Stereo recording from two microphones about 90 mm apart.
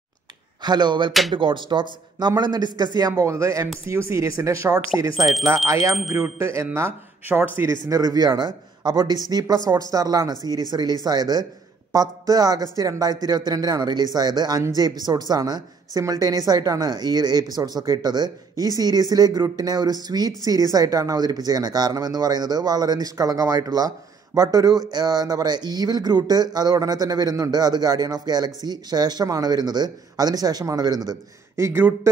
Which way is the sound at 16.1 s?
45° right (ahead or behind).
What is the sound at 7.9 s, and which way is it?
A man's voice, 45° right (ahead or behind).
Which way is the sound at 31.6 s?
25° right (ahead or behind).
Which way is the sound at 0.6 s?
50° right (ahead or behind).